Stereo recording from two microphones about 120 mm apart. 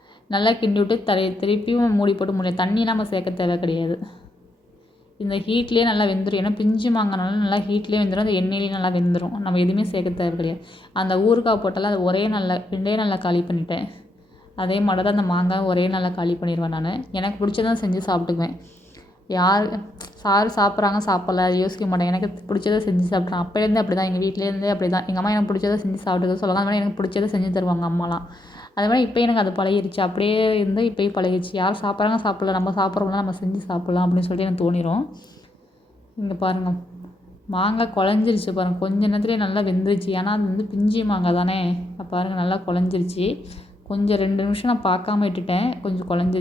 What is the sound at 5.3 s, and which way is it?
A woman's voice, 45° left (ahead or behind).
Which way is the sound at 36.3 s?
45° left (ahead or behind).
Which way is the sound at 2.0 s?
40° left (ahead or behind).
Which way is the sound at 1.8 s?
30° left (ahead or behind).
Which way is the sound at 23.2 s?
35° left (ahead or behind).